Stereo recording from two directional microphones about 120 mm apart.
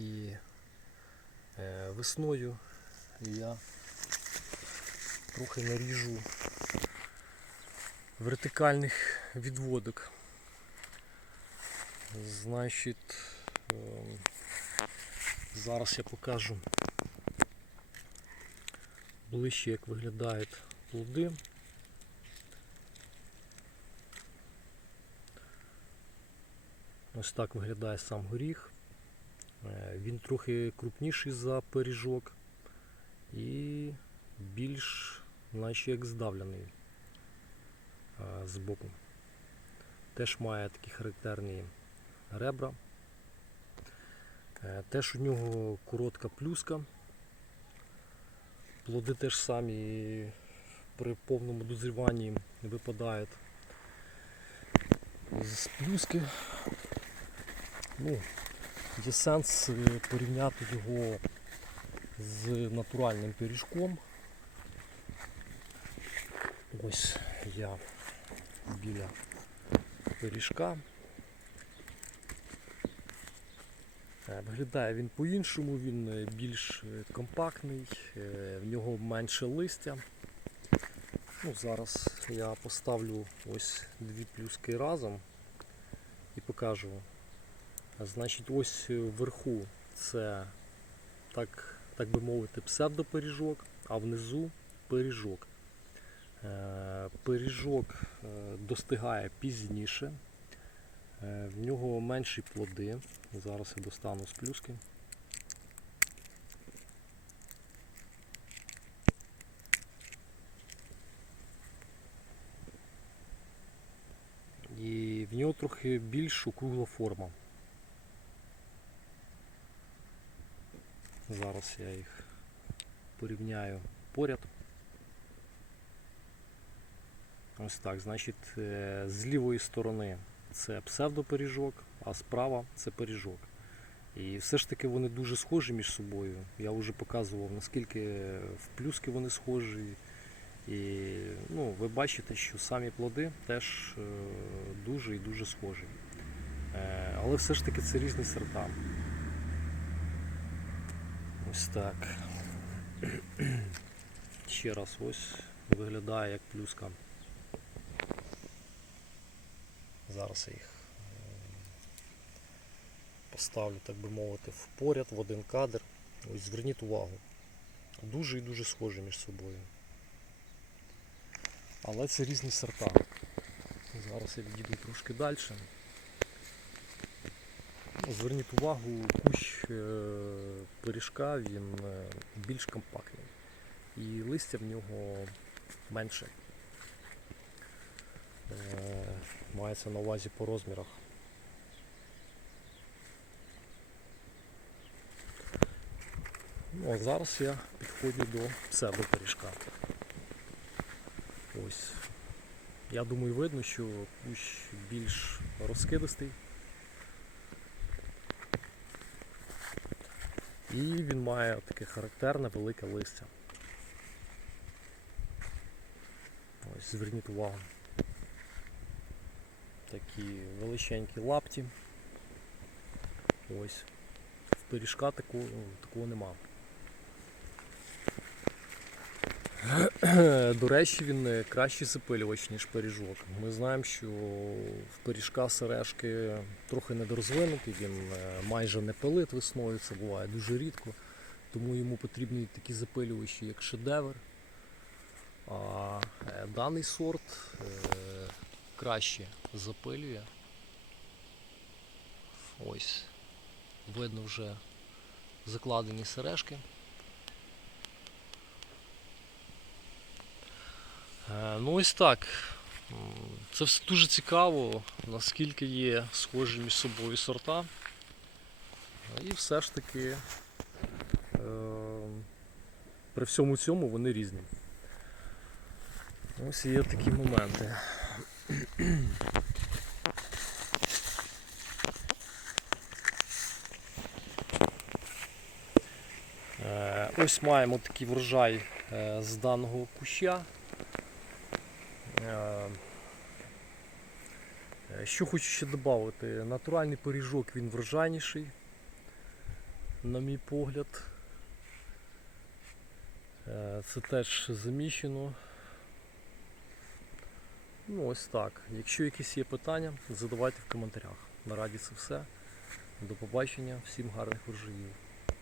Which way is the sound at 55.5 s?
5° left (ahead or behind).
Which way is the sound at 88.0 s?
20° left (ahead or behind).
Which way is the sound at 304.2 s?
10° left (ahead or behind).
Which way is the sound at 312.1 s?
5° left (ahead or behind).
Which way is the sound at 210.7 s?
25° left (ahead or behind).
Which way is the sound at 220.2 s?
20° left (ahead or behind).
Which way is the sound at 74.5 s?
15° left (ahead or behind).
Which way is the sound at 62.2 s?
20° left (ahead or behind).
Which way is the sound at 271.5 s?
Centre (ahead or behind).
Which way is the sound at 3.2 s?
35° right (ahead or behind).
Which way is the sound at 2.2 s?
5° right (ahead or behind).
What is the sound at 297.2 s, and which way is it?
Speech, 10° left (ahead or behind).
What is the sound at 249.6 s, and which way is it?
Speech, 20° right (ahead or behind).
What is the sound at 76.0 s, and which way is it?
Speech, 15° left (ahead or behind).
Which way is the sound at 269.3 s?
Centre (ahead or behind).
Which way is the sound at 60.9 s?
25° left (ahead or behind).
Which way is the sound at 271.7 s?
10° left (ahead or behind).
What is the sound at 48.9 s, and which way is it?
Speech, 15° left (ahead or behind).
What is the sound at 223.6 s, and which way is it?
Speech, 20° left (ahead or behind).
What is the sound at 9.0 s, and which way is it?
Speech, centre (ahead or behind).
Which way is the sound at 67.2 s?
30° left (ahead or behind).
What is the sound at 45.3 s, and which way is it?
Speech, 35° left (ahead or behind).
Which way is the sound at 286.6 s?
Centre (ahead or behind).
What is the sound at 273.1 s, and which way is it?
Speech, 10° left (ahead or behind).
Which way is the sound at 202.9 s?
15° left (ahead or behind).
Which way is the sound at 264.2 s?
30° right (ahead or behind).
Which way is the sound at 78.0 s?
10° left (ahead or behind).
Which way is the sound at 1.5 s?
5° right (ahead or behind).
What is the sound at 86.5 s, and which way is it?
Speech, 20° left (ahead or behind).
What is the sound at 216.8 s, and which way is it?
Speech, 20° left (ahead or behind).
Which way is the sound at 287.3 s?
Centre (ahead or behind).